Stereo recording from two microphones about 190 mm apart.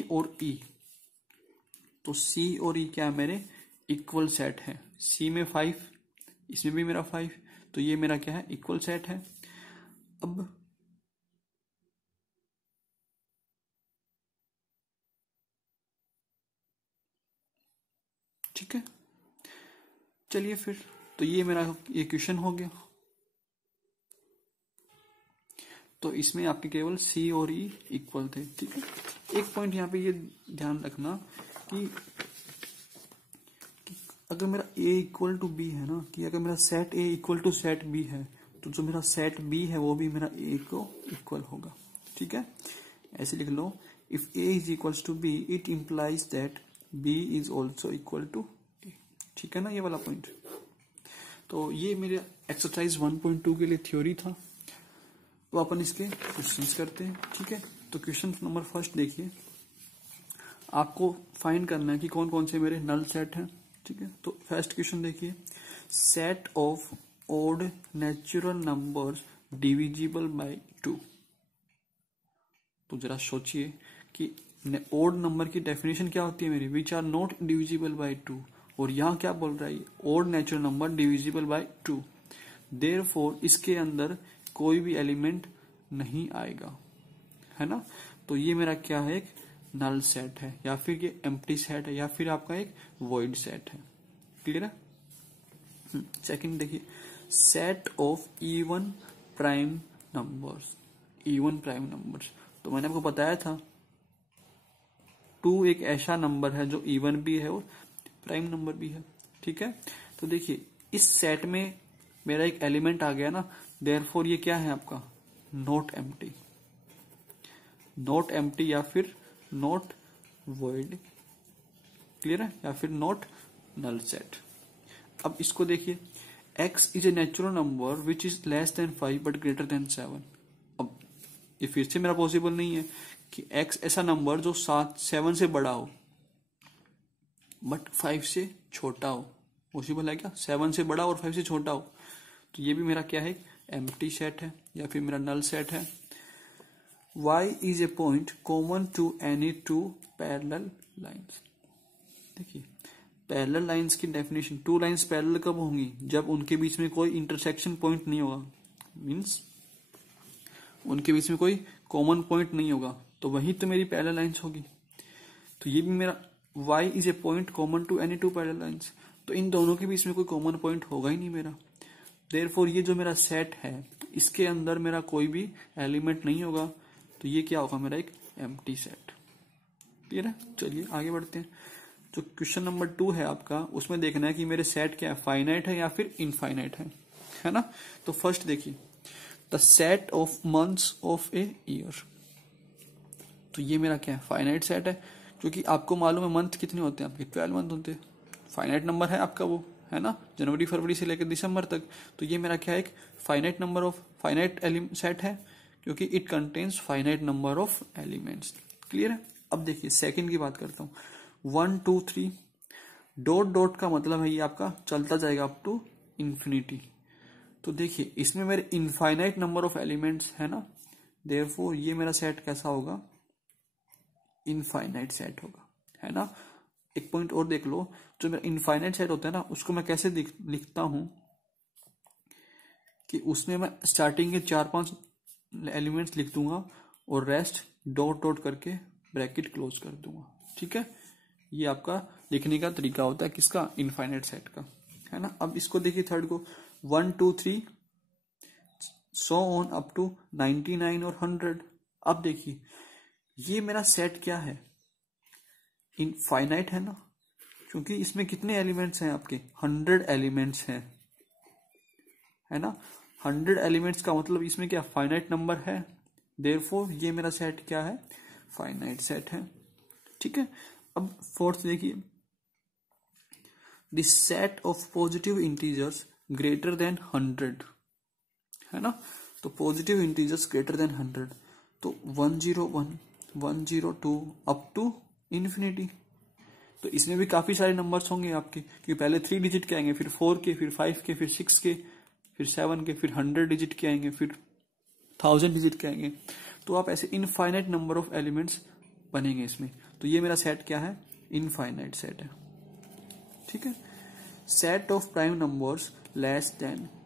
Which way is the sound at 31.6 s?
10° left (ahead or behind).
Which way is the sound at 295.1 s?
35° right (ahead or behind).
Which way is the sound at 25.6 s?
5° left (ahead or behind).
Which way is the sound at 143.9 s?
Centre (ahead or behind).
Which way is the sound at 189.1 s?
Centre (ahead or behind).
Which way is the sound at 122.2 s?
5° left (ahead or behind).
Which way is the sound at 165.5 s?
10° left (ahead or behind).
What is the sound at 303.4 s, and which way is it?
Speech, 10° left (ahead or behind).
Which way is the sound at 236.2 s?
10° left (ahead or behind).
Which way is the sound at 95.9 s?
10° left (ahead or behind).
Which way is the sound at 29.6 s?
5° right (ahead or behind).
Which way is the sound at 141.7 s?
Centre (ahead or behind).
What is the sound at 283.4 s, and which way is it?
Speech, 15° left (ahead or behind).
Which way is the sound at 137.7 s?
Centre (ahead or behind).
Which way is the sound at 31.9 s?
Centre (ahead or behind).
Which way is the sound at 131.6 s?
5° left (ahead or behind).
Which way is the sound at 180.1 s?
5° left (ahead or behind).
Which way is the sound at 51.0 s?
10° left (ahead or behind).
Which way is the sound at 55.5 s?
15° left (ahead or behind).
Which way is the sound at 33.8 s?
15° left (ahead or behind).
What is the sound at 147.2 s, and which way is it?
Speech, 15° left (ahead or behind).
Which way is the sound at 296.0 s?
5° left (ahead or behind).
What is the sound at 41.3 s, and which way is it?
Speech, 10° left (ahead or behind).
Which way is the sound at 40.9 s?
Centre (ahead or behind).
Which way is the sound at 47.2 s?
15° left (ahead or behind).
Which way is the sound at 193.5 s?
Centre (ahead or behind).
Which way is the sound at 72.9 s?
5° left (ahead or behind).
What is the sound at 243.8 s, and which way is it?
Speech, 10° left (ahead or behind).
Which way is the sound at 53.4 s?
55° right (ahead or behind).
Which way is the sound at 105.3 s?
10° left (ahead or behind).